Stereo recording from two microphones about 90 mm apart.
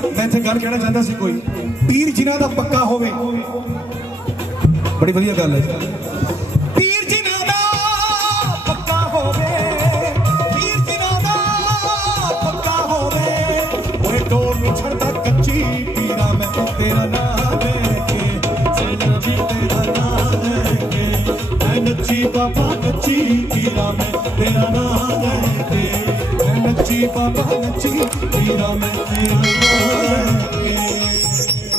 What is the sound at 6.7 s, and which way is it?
Music, 30° right (ahead or behind).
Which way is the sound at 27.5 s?
30° right (ahead or behind).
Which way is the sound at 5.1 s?
30° right (ahead or behind).